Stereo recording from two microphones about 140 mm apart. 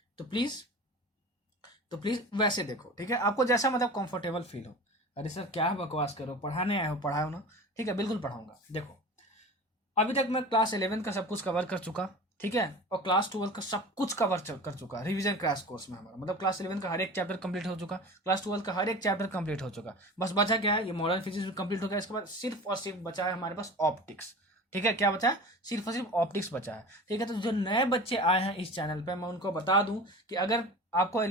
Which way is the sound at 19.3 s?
10° left (ahead or behind).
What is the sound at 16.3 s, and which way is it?
Speech, 25° left (ahead or behind).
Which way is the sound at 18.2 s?
25° left (ahead or behind).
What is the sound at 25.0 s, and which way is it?
Speech, 25° left (ahead or behind).